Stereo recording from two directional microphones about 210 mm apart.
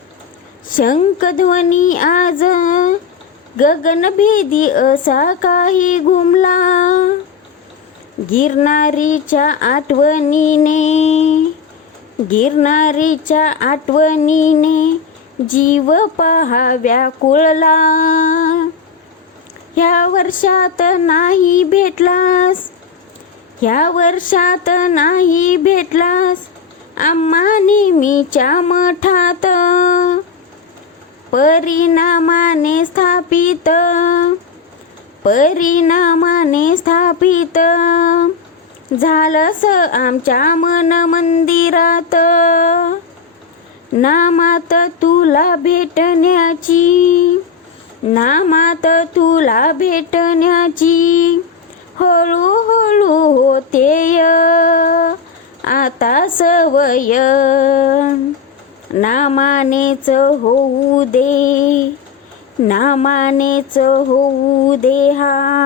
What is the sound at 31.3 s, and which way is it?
A woman's voice, 40° left (ahead or behind).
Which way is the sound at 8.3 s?
40° left (ahead or behind).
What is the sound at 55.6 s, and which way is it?
Speech, 40° left (ahead or behind).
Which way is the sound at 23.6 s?
40° left (ahead or behind).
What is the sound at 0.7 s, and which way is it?
A woman's voice, 40° left (ahead or behind).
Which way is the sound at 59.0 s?
35° left (ahead or behind).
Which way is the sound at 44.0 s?
40° left (ahead or behind).